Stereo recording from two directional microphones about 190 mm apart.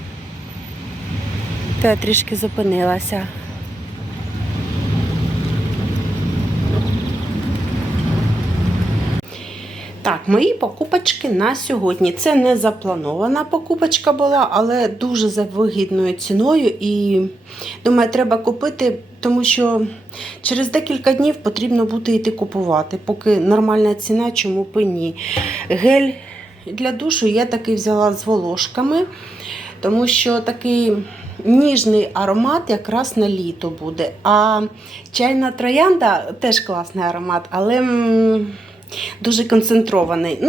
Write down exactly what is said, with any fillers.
То я трішки зупинилася. Так, мої покупочки на сьогодні. Це не запланована покупочка була, але дуже за вигідною ціною. І, думаю, треба купити, тому що через декілька днів потрібно буде йти купувати. Поки нормальна ціна, чому б і ні. Гель для душу я такий взяла з волошками, тому що такий ніжний аромат якраз на літо буде. А чайна троянда теж класний аромат, але дуже концентрований.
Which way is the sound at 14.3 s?
Centre (ahead or behind).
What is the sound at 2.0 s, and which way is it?
Speech, 10° left (ahead or behind).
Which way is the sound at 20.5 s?
5° left (ahead or behind).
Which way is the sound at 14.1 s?
25° right (ahead or behind).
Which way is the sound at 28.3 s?
20° right (ahead or behind).